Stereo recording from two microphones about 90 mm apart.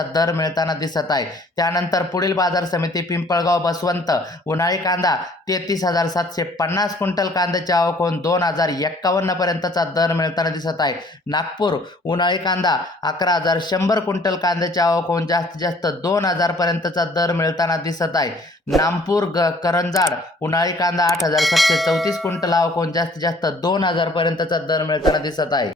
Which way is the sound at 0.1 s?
45° left (ahead or behind).